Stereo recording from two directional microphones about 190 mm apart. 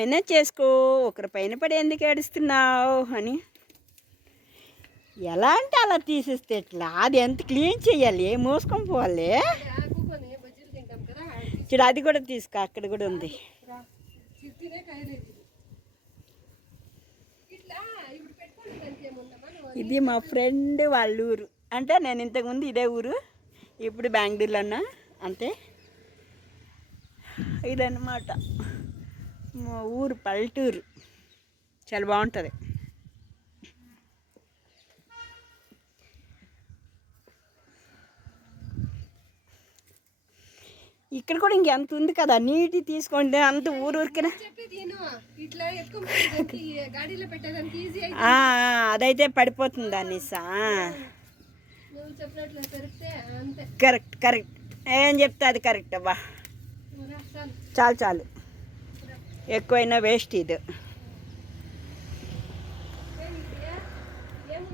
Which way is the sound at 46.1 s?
Centre (ahead or behind).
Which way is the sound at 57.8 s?
15° right (ahead or behind).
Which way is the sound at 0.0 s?
Centre (ahead or behind).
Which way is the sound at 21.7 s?
5° left (ahead or behind).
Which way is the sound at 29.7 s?
25° left (ahead or behind).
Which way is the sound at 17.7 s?
45° right (ahead or behind).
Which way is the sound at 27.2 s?
10° left (ahead or behind).